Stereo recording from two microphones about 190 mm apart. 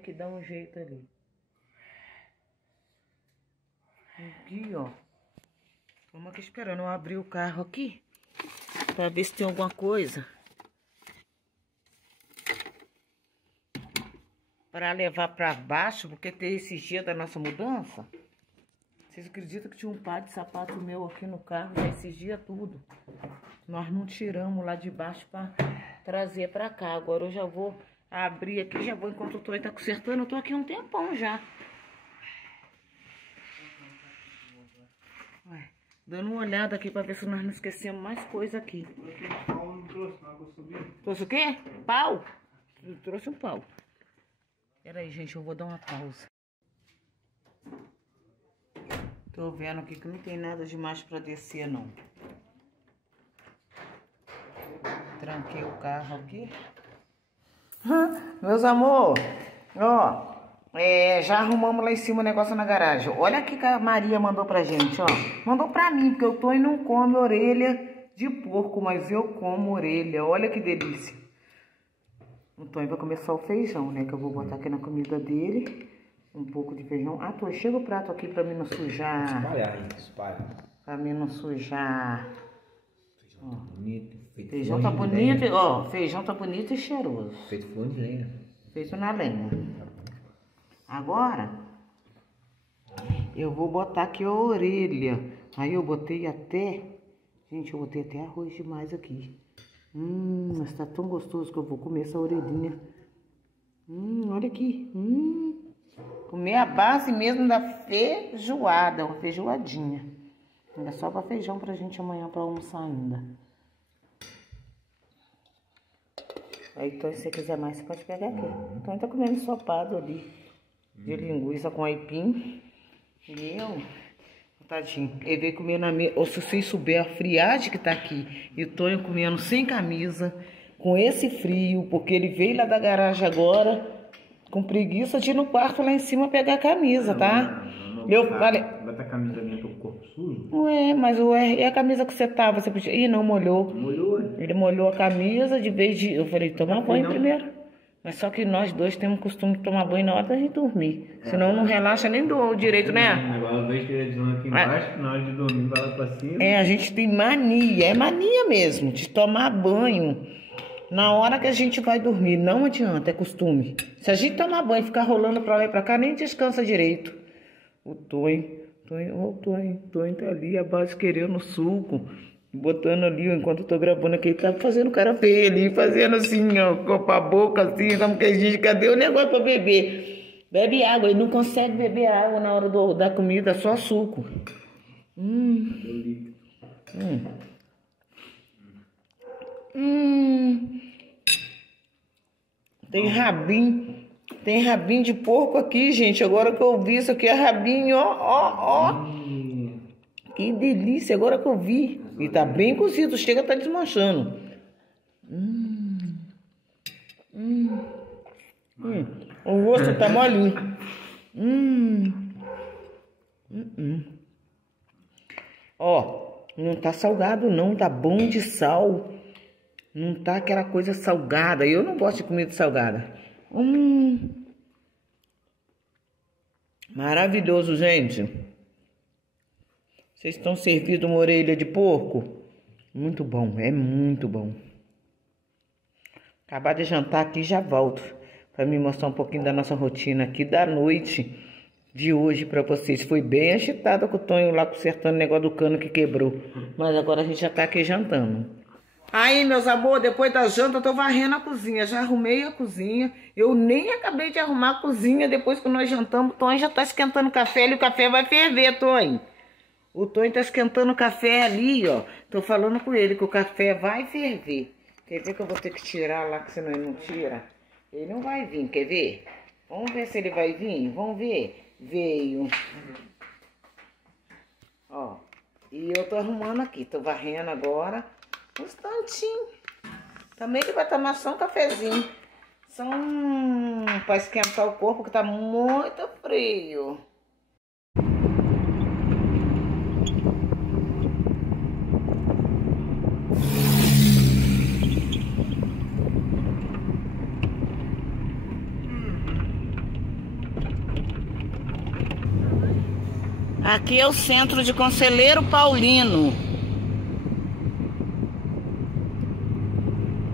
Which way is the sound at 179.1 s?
40° right (ahead or behind).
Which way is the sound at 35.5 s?
5° left (ahead or behind).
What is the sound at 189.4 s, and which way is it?
Speech, 15° right (ahead or behind).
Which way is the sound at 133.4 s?
30° right (ahead or behind).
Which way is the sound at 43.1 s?
5° right (ahead or behind).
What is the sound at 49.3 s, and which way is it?
Speech, centre (ahead or behind).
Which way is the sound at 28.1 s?
10° left (ahead or behind).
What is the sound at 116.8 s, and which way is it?
A woman's voice, 15° right (ahead or behind).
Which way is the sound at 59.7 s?
5° right (ahead or behind).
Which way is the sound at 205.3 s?
20° right (ahead or behind).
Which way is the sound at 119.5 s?
10° right (ahead or behind).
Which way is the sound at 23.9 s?
5° left (ahead or behind).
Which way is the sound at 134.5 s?
15° right (ahead or behind).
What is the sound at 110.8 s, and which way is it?
A woman's voice, 5° right (ahead or behind).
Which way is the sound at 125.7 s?
40° right (ahead or behind).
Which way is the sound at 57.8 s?
5° right (ahead or behind).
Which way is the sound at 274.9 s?
5° left (ahead or behind).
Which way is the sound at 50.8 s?
10° left (ahead or behind).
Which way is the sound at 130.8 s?
25° right (ahead or behind).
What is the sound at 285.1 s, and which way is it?
Speech, centre (ahead or behind).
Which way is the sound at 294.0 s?
65° left (ahead or behind).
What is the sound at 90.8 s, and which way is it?
A man's voice, 5° left (ahead or behind).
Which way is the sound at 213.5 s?
15° right (ahead or behind).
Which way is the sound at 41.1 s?
15° left (ahead or behind).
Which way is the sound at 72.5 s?
5° right (ahead or behind).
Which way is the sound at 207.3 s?
20° right (ahead or behind).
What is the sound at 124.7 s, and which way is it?
Speech, 10° right (ahead or behind).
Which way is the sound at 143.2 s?
10° right (ahead or behind).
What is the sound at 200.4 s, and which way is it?
Speech, 10° right (ahead or behind).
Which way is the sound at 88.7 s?
Centre (ahead or behind).